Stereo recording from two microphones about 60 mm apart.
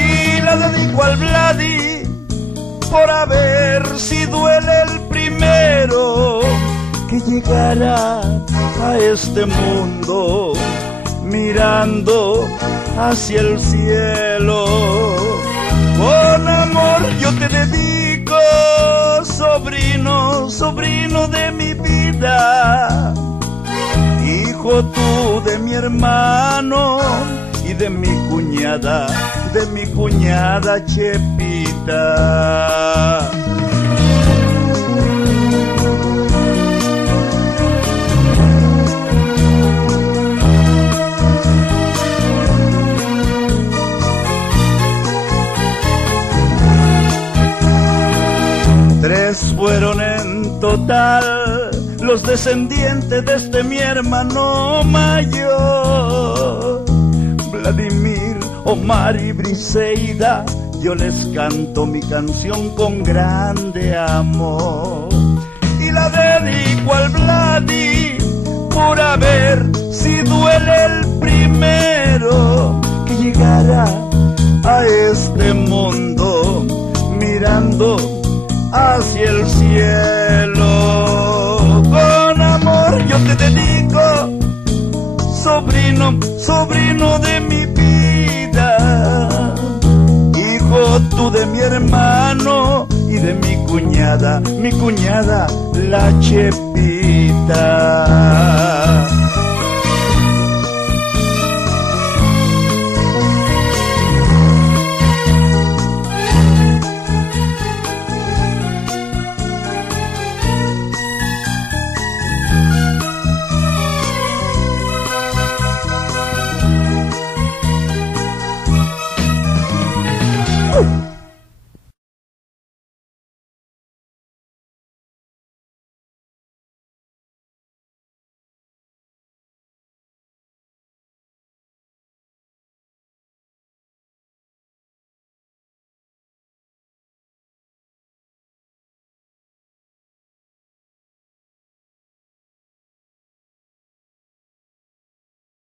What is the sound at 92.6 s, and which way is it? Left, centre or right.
Music, left.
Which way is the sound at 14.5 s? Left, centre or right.
Centre.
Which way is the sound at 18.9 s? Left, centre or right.
Left.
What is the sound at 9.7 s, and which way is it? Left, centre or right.
Music, left.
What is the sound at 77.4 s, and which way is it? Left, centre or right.
Music, left.